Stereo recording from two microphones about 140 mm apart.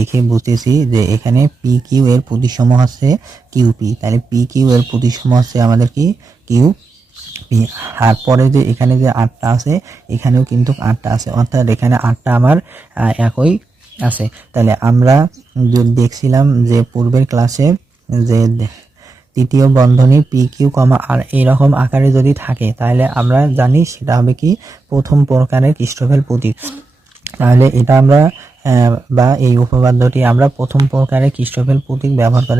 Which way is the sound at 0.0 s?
20° right (ahead or behind).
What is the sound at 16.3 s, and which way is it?
Speech, 25° right (ahead or behind).